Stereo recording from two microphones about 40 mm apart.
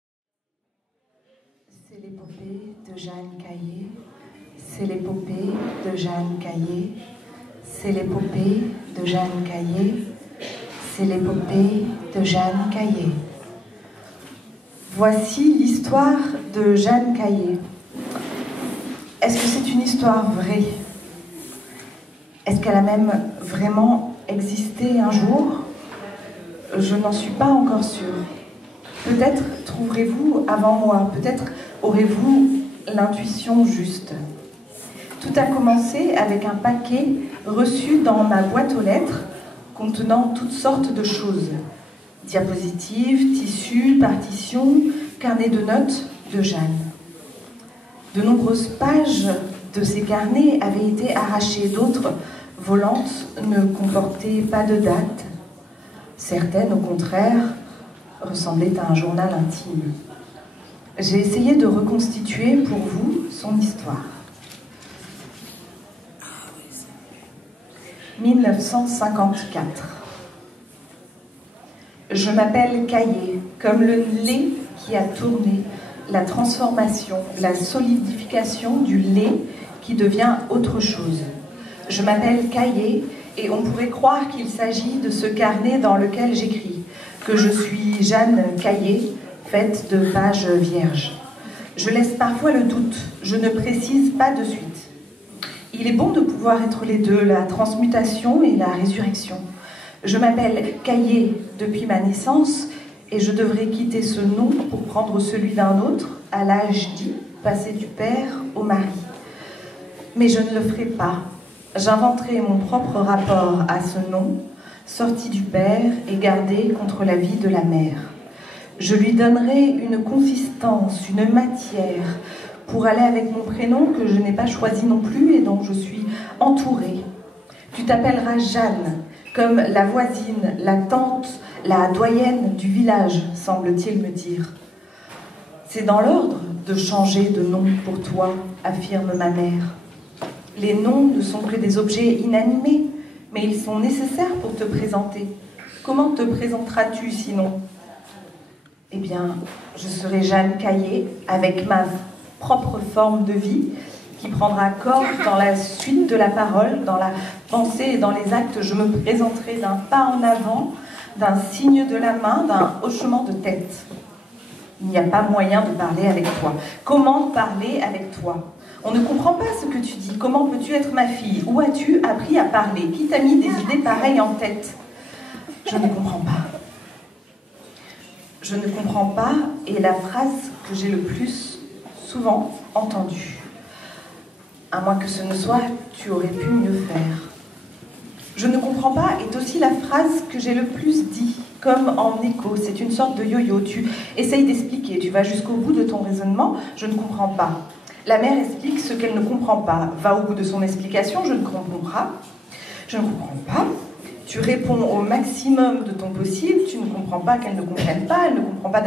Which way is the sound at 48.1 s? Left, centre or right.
Centre.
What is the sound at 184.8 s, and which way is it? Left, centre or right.
A woman's voice, centre.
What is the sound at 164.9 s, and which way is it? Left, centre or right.
A woman's voice, centre.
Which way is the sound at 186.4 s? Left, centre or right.
Centre.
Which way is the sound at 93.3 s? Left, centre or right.
Centre.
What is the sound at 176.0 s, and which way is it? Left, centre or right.
A woman's voice, centre.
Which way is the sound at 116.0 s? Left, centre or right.
Centre.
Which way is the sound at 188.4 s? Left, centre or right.
Centre.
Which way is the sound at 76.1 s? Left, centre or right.
Centre.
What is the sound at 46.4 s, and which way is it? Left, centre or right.
A man's voice, centre.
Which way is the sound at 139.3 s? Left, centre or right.
Centre.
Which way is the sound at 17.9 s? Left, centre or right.
Centre.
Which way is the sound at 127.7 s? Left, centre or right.
Centre.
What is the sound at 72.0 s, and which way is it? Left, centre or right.
A woman's voice, centre.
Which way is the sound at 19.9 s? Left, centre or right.
Centre.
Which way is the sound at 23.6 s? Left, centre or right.
Centre.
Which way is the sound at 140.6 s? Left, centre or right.
Centre.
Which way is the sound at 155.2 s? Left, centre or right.
Centre.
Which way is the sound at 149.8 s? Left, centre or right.
Centre.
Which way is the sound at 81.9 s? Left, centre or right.
Centre.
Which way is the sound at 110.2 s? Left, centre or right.
Centre.